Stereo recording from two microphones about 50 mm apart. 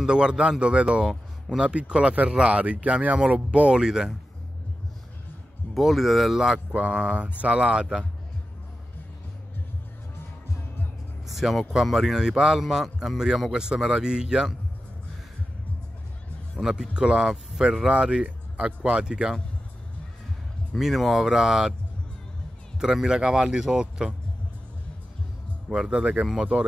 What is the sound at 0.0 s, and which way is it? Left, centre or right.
Speech, centre.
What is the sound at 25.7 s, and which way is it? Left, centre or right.
Speech, centre.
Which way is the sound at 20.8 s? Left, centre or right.
Centre.